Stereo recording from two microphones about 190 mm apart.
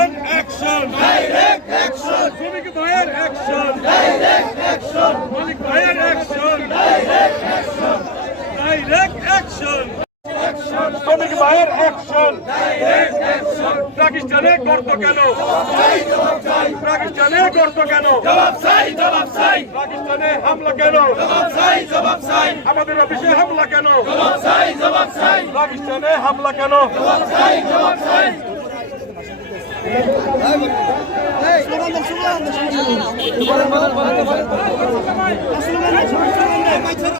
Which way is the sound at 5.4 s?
55° left (ahead or behind).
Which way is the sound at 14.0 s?
55° left (ahead or behind).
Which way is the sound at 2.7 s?
55° left (ahead or behind).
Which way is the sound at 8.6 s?
55° left (ahead or behind).